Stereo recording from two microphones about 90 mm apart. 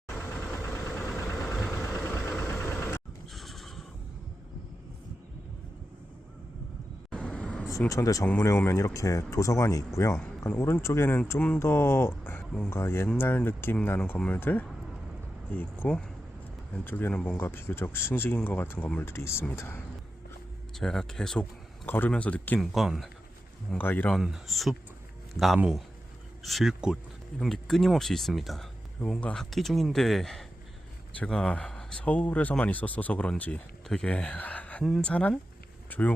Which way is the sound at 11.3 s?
15° left (ahead or behind).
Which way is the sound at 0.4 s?
30° left (ahead or behind).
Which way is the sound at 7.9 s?
40° left (ahead or behind).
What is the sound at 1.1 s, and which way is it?
Vehicle, 25° left (ahead or behind).